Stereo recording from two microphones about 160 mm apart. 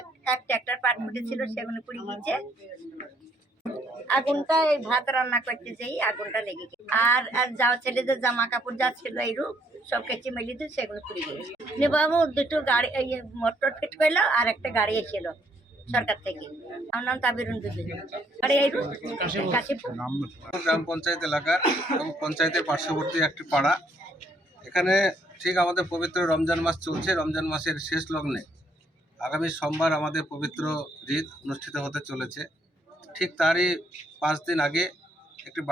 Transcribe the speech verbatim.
একটা একটা পাট ফুটেছিল, সেগুলো পুড়ে গিয়েছে। আগুনটা এই ভাত রান্না করতে যাই আগুনটা লেগে গেছে। আর আর যা ছেলেদের জামা কাপড় যা ছিল এইরূপ সব কেচে মেলি দিয়ে সেগুলো পুড়ে গেছে। বাবু দুটো গাড়ি মোটর ফিট করলো আর একটা গাড়ি এসেছিল সরকার থেকে। আমার নাম তাবিরুন বিবি। আর এই কাশীপুর গ্রাম পঞ্চায়েত এলাকার এবং পঞ্চায়েতের পার্শ্ববর্তী একটি পাড়া। এখানে ঠিক আমাদের পবিত্র রমজান মাস চলছে। রমজান মাসের শেষ লগ্নে আগামী সোমবার আমাদের পবিত্র ঈদ অনুষ্ঠিত হতে চলেছে। ঠিক তারই পাঁচ দিন আগে একটি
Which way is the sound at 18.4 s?
5° left (ahead or behind).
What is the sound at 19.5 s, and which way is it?
Speech, 15° left (ahead or behind).